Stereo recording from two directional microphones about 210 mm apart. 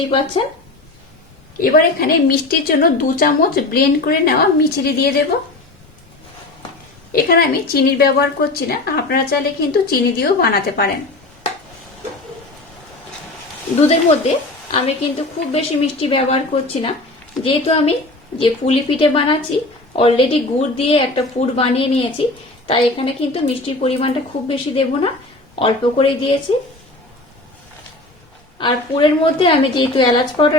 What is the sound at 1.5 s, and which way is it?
A woman's voice, 45° left (ahead or behind).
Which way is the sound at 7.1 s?
45° left (ahead or behind).